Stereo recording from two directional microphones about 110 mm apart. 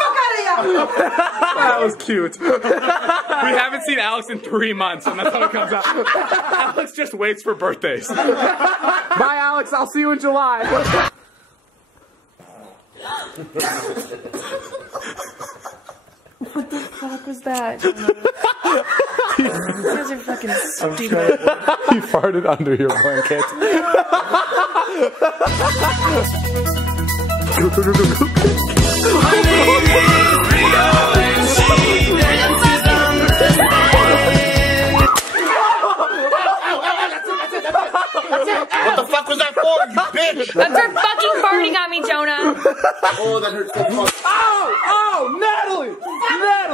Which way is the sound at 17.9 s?
50° left (ahead or behind).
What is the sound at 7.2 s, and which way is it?
Speech, 5° right (ahead or behind).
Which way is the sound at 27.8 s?
Centre (ahead or behind).